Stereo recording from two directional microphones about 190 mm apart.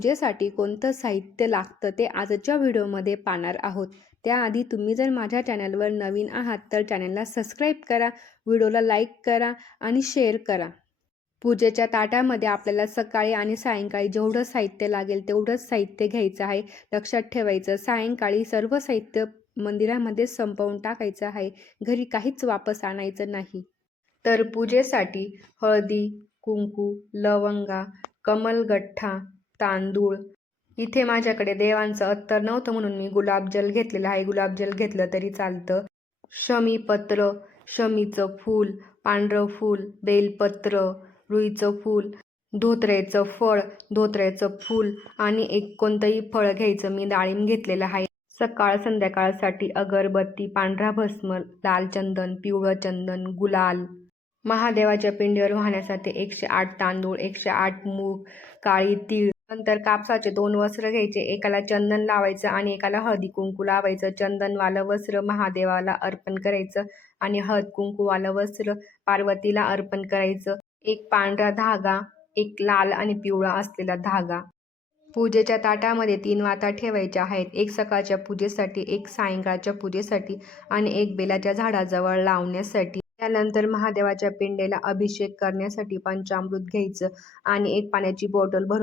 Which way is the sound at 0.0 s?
15° left (ahead or behind).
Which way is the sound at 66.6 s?
10° left (ahead or behind).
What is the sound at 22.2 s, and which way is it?
A woman's voice, 15° left (ahead or behind).